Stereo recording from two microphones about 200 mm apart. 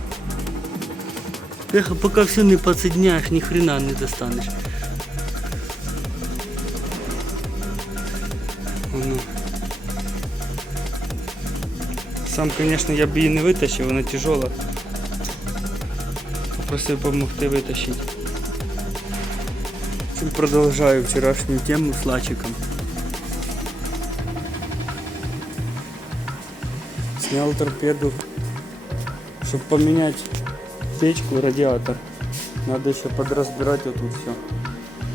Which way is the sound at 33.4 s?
15° left (ahead or behind).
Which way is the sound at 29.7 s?
20° left (ahead or behind).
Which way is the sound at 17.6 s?
Centre (ahead or behind).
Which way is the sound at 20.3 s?
Centre (ahead or behind).